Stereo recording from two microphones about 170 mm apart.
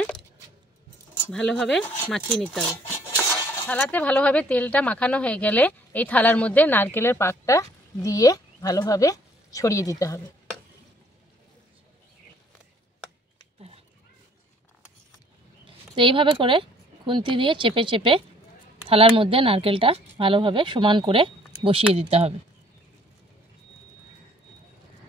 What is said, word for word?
ভালোভাবে মাখিয়ে নিতে হবে। থালাতে ভালোভাবে তেলটা মাখানো হয়ে গেলে এই থালার মধ্যে নারকেলের পাকটা দিয়ে ভালোভাবে ছড়িয়ে দিতে হবে। তো এইভাবে করে খুন্তি দিয়ে চেপে চেপে থালার মধ্যে নারকেলটা ভালোভাবে সমান করে বসিয়ে দিতে হবে।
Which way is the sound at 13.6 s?
35° right (ahead or behind).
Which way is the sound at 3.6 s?
10° left (ahead or behind).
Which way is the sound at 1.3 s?
5° left (ahead or behind).